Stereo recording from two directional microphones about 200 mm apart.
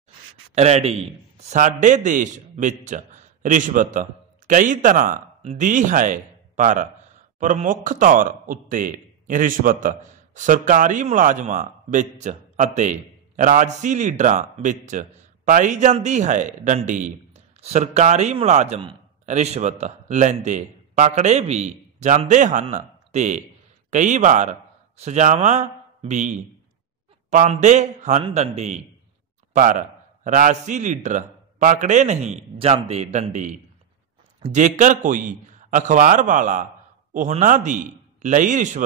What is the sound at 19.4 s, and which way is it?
A man's voice, 35° right (ahead or behind).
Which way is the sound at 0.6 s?
35° right (ahead or behind).